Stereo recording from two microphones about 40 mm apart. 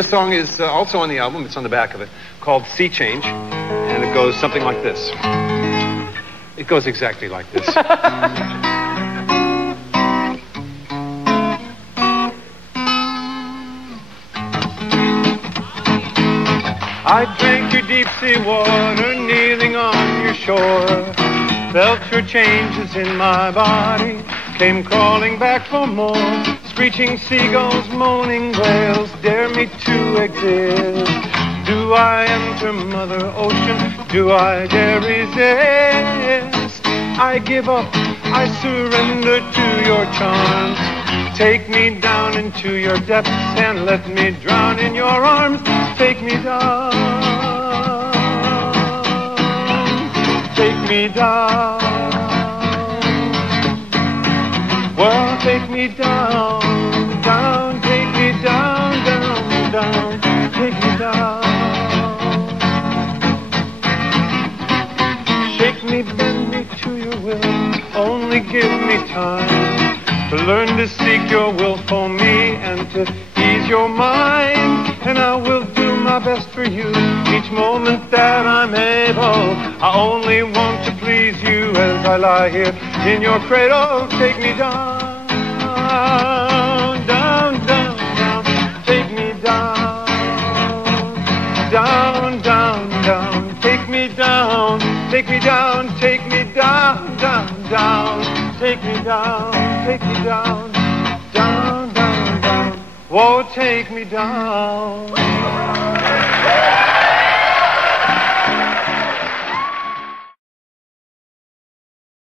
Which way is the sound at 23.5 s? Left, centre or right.
Left.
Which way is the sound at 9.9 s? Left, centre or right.
Left.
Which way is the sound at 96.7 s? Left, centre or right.
Left.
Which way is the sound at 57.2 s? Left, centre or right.
Left.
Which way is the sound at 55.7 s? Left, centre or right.
Centre.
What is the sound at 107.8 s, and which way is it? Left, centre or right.
Music, left.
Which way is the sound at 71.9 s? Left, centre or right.
Left.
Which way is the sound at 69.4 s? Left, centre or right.
Left.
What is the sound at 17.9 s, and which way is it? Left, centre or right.
Music, left.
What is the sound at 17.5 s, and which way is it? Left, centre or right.
Music, left.